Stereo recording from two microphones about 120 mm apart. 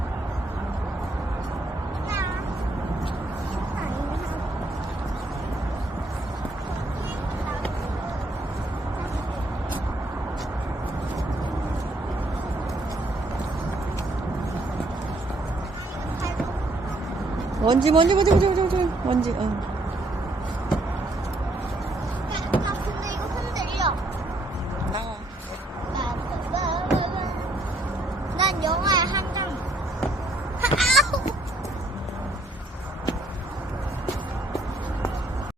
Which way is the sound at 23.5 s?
35° right (ahead or behind).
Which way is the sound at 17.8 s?
45° right (ahead or behind).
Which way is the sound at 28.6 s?
35° right (ahead or behind).